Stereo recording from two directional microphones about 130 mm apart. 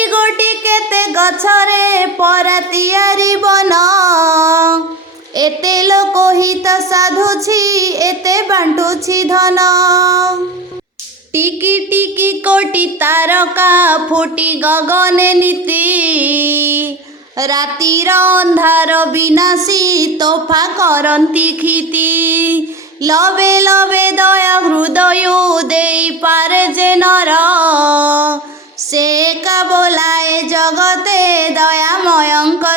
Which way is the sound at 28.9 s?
25° right (ahead or behind).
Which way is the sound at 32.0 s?
15° right (ahead or behind).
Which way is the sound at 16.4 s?
15° right (ahead or behind).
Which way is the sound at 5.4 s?
30° right (ahead or behind).